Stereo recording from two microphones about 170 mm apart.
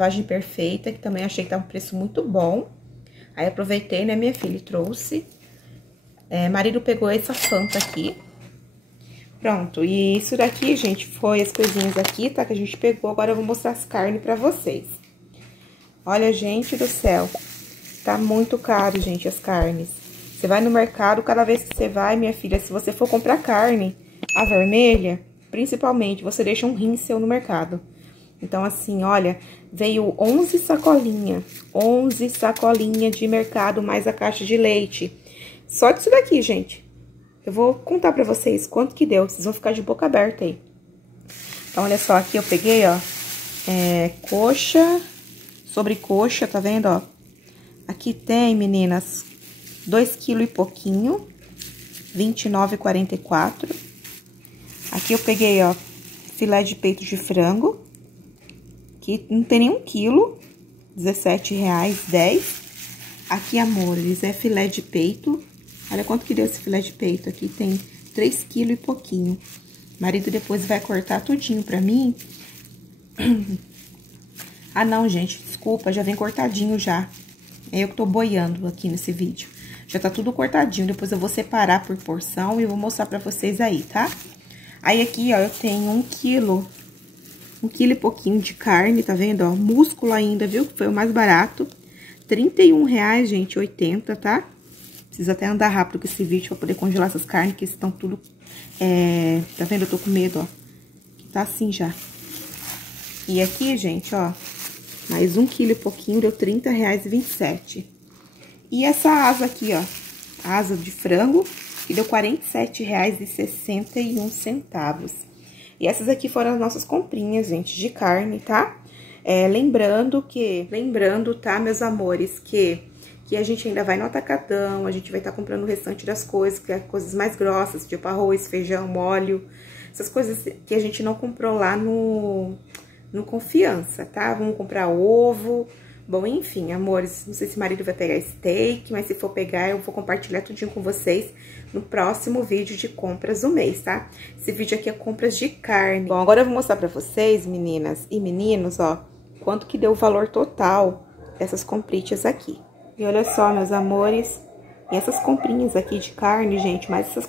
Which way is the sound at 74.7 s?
10° left (ahead or behind).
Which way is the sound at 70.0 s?
5° left (ahead or behind).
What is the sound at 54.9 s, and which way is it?
Speech, 5° left (ahead or behind).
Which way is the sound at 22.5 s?
10° left (ahead or behind).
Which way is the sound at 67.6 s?
10° left (ahead or behind).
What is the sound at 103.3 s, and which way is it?
Speech, 10° left (ahead or behind).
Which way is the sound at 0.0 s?
Centre (ahead or behind).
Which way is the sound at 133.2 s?
15° left (ahead or behind).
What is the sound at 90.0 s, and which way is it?
Speech, 5° left (ahead or behind).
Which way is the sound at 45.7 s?
Centre (ahead or behind).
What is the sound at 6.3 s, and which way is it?
A woman's voice, centre (ahead or behind).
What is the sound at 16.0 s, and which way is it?
A woman's voice, 10° left (ahead or behind).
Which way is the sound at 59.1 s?
10° left (ahead or behind).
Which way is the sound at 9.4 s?
5° left (ahead or behind).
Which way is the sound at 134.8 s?
10° left (ahead or behind).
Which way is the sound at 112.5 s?
10° left (ahead or behind).